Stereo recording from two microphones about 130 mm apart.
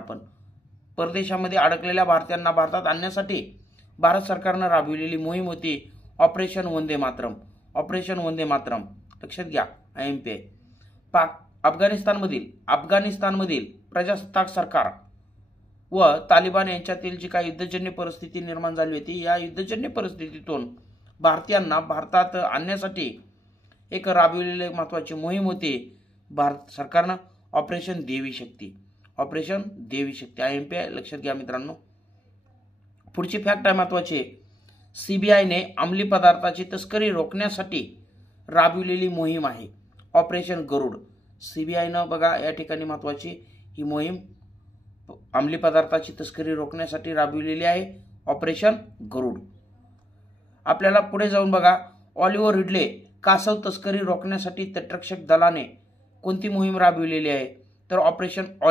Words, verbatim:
आपण परदेशामध्ये अडकलेल्या भारतीयांना भारतात आणण्यासाठी भारत सरकारने राबविलेली मोहीम होती ऑपरेशन वंदे मातरम. ऑपरेशन वंदे मातरम लक्षात घ्या. I am P I. पाक अफगाणिस्तानमधील अफगाणिस्तानमधील प्रजासत्ताक सरकार व तालिबान यांच्यातील जी काही युद्धजन्य परिस्थिती निर्माण झाली होती, या युद्धजन्य परिस्थितीतून भारतीयांना भारतात आणण्यासाठी एक राबविलेली महत्त्वाची मोहीम होती भारत सरकारनं ऑपरेशन देवी शक्ती. ऑपरेशन देवी शक्ती आय एम पी आय लक्षात घ्या मित्रांनो. पुढची फॅक्ट आहे महत्त्वाची. सीबीआयने अंमली पदार्थाची तस्करी रोखण्यासाठी राबविलेली मोहीम आहे ऑपरेशन गरुड. सीबीआयनं बघा या ठिकाणी महत्त्वाची ही मोहीम अंमली पदार्थाची तस्करी रोखण्यासाठी राबविलेली आहे ऑपरेशन गरुड. आपल्याला पुढे जाऊन बघा ऑलिव्हर रिडले कासव तस्करी रोखण्यासाठी तटरक्षक दलाने कोणती मोहीम राबविलेली आहे तर ऑपरेशन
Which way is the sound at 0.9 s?
10° left (ahead or behind).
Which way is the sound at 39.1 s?
25° left (ahead or behind).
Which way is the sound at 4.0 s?
10° left (ahead or behind).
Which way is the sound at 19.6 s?
15° left (ahead or behind).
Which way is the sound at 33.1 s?
10° left (ahead or behind).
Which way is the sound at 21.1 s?
30° left (ahead or behind).